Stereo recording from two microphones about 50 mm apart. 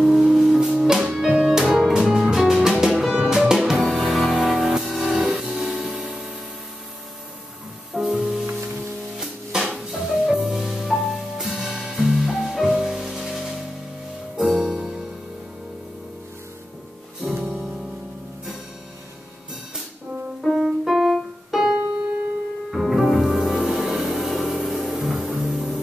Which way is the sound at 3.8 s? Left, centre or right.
Centre.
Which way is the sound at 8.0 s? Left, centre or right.
Right.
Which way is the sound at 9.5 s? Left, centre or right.
Centre.